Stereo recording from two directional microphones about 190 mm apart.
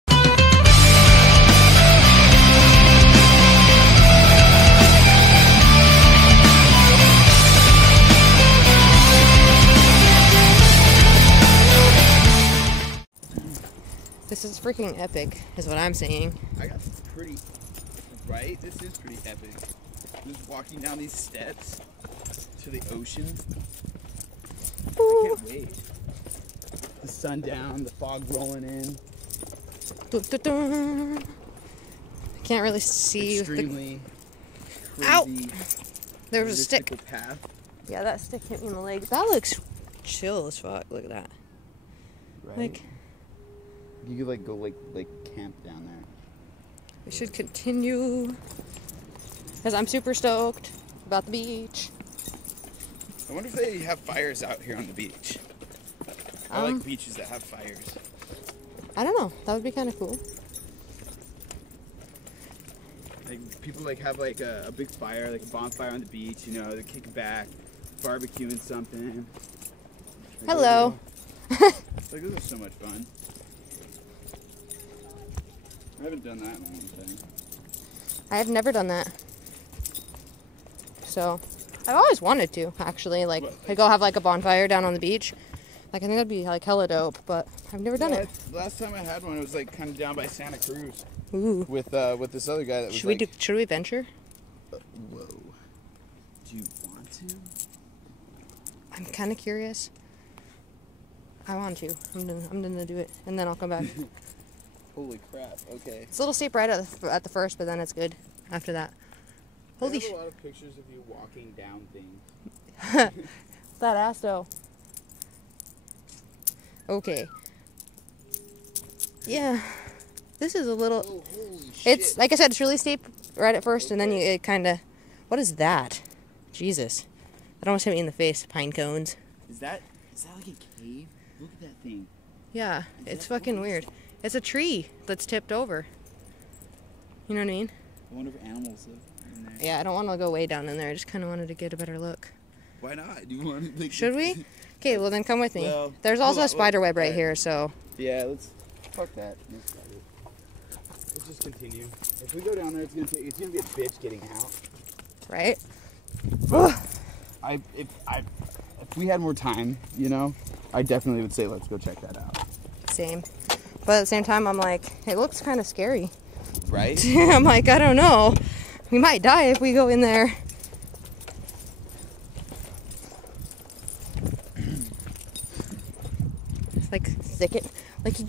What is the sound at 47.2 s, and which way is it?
Speech, 30° left (ahead or behind).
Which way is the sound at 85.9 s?
25° left (ahead or behind).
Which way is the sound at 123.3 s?
5° left (ahead or behind).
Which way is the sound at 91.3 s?
10° left (ahead or behind).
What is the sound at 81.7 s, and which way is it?
Keys jangling, 40° left (ahead or behind).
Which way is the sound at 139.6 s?
20° left (ahead or behind).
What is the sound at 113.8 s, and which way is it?
A woman's voice, 20° left (ahead or behind).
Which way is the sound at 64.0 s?
45° left (ahead or behind).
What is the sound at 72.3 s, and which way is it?
Speech, 25° left (ahead or behind).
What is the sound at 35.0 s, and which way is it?
Speech, 25° left (ahead or behind).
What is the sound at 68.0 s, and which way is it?
Speech, 45° left (ahead or behind).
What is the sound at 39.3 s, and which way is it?
Speech, 5° left (ahead or behind).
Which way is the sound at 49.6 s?
20° left (ahead or behind).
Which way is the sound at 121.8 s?
5° left (ahead or behind).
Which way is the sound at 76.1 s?
40° left (ahead or behind).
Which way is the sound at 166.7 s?
15° left (ahead or behind).